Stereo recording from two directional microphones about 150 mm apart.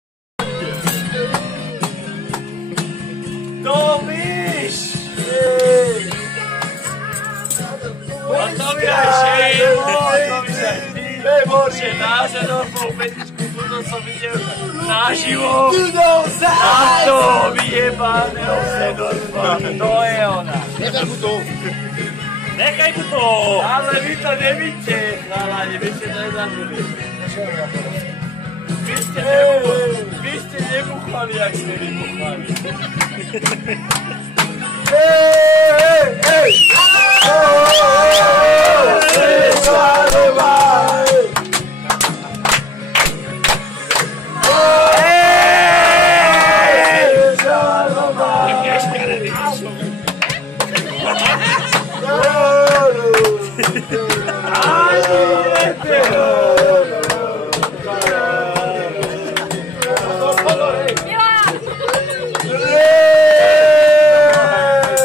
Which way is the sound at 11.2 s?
10° right (ahead or behind).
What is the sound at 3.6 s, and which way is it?
Music, 25° right (ahead or behind).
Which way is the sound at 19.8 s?
10° right (ahead or behind).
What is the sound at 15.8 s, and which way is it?
Music, 35° right (ahead or behind).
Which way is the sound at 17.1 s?
Centre (ahead or behind).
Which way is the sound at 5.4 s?
35° right (ahead or behind).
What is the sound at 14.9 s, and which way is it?
Music, 10° right (ahead or behind).